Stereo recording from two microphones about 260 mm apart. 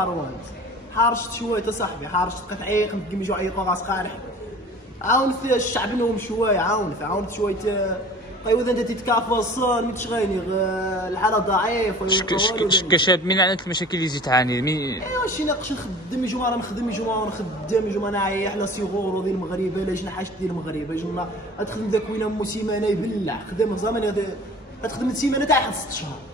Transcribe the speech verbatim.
مروان حارشت شويه صاحبي حارشت بقيت عيق نبقي جو عيق راس قارح عاونت الشعب نوم شويه عاونت عاونت شويه طيب اذا انت تتكافى الصون مش غيني الحاله ضعيف كشاب من على المشاكل اللي جيت تعاني مين ايوا شي ناقش نخدم جو انا نخدم جو انا نخدم جو انا عايح لا سيغور ديال المغرب لا جنا حاجه ديال المغرب جو تخدم ذاك وين مو سيمانه يبلع خدم زعما تخدم سيمانه تاع ست شهور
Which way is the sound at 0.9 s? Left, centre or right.
Centre.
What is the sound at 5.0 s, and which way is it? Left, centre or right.
A man's voice, centre.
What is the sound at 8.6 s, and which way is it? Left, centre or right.
A man's voice, centre.